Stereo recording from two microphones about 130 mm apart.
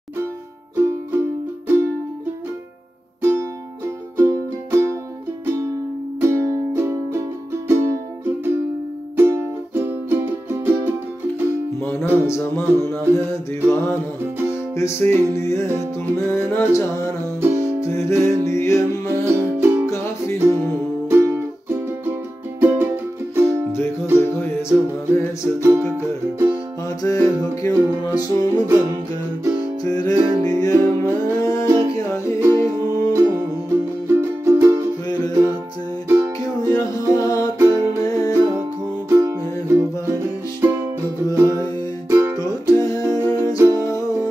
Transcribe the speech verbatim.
माना जमाना है दीवाना, इसीलिए तुम्हें न जाना, तेरे लिए मैं काफी हूँ। देखो देखो ये जमाने से थक कर आते हो क्यों मासूम बनकर, तेरे लिए मैं क्या ही हूँ। फिर आते क्यों यहाँ करने आँखों में हो बारिश, अब आए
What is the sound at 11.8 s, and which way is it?
Music, 20° left (ahead or behind).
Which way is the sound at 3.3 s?
15° right (ahead or behind).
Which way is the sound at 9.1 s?
20° right (ahead or behind).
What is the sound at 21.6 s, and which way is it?
Music, 20° right (ahead or behind).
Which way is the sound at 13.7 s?
20° left (ahead or behind).